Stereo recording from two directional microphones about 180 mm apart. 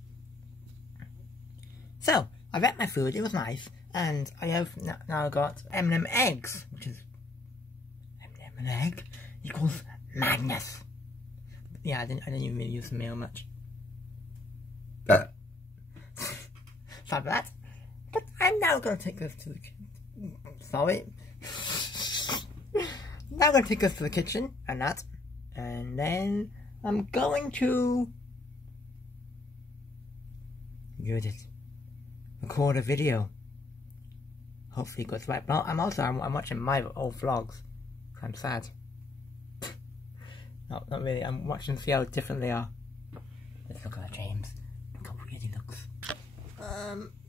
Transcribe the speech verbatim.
So, I've ate my food, it was nice, and I have now got M and M eggs, which is, M and M and egg equals madness. Yeah, I didn't, I didn't even really use the mail much. Uh. Sorry about that. But I'm now going to take this to the kitchen. Sorry. I'm now going to take this to the kitchen, and that. And then I'm going to use it. Record a video. Hopefully it goes right. But I'm also, I'm, I'm watching my old vlogs. I'm sad. No, not really. I'm watching to see how different they are. Let's look at James. Look how weird he looks. Um,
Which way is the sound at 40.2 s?
30° left (ahead or behind).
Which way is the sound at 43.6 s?
15° left (ahead or behind).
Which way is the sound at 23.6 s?
20° left (ahead or behind).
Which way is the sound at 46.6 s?
5° left (ahead or behind).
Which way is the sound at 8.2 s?
15° left (ahead or behind).